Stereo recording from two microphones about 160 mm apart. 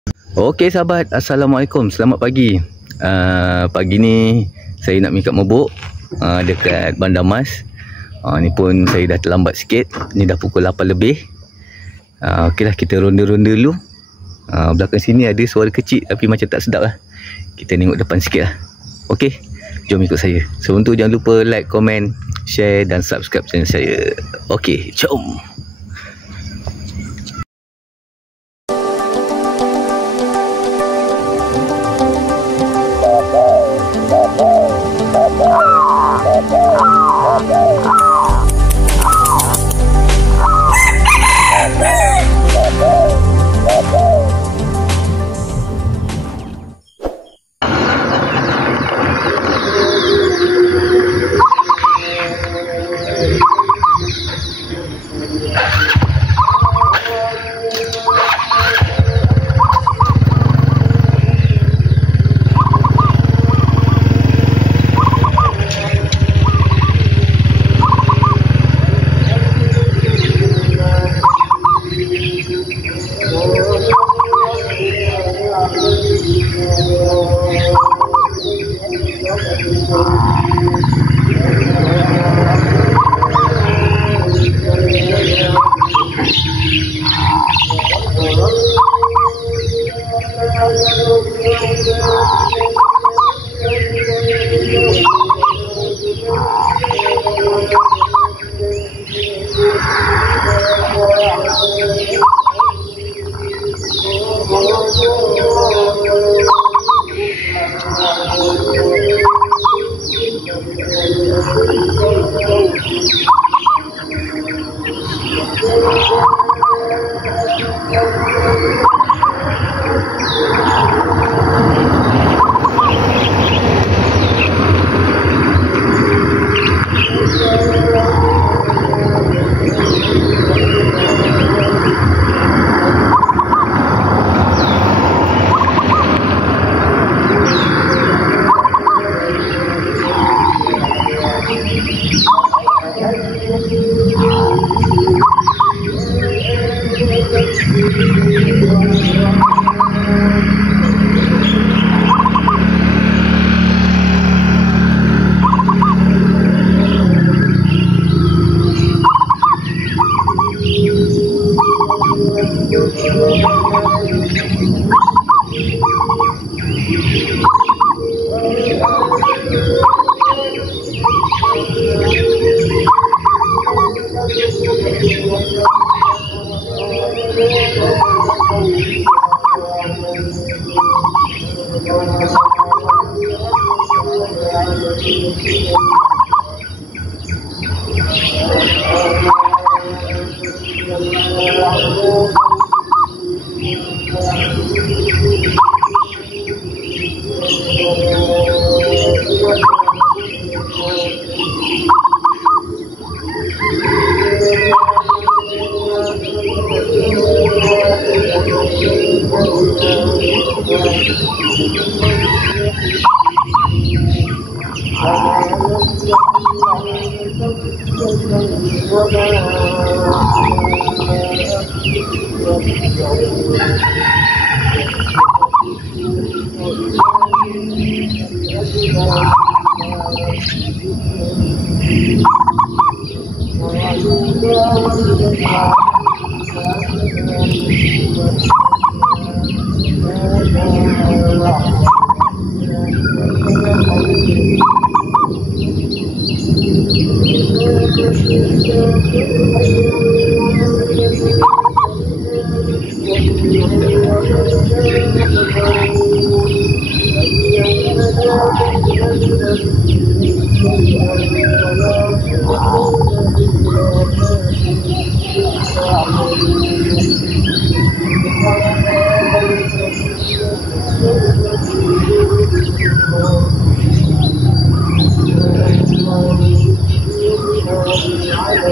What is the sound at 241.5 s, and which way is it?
Fowl, centre (ahead or behind).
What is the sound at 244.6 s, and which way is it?
Fowl, centre (ahead or behind).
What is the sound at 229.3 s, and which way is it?
Fowl, centre (ahead or behind).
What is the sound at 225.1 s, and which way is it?
Turkey, centre (ahead or behind).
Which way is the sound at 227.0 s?
Centre (ahead or behind).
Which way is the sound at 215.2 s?
5° left (ahead or behind).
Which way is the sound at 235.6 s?
Centre (ahead or behind).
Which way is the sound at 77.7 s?
Centre (ahead or behind).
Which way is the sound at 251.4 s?
Centre (ahead or behind).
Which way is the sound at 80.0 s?
20° left (ahead or behind).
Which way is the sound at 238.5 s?
Centre (ahead or behind).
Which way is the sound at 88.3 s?
Centre (ahead or behind).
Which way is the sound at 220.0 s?
5° left (ahead or behind).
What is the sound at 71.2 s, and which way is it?
Fowl, centre (ahead or behind).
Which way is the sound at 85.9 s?
15° left (ahead or behind).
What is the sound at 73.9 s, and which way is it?
Bird, centre (ahead or behind).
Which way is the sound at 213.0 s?
Centre (ahead or behind).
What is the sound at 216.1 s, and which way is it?
Fowl, 5° right (ahead or behind).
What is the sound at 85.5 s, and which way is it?
Fowl, centre (ahead or behind).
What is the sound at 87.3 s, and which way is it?
Chirp, 15° left (ahead or behind).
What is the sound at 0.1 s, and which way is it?
Speech, centre (ahead or behind).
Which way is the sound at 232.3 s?
Centre (ahead or behind).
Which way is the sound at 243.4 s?
20° left (ahead or behind).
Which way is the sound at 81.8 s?
15° right (ahead or behind).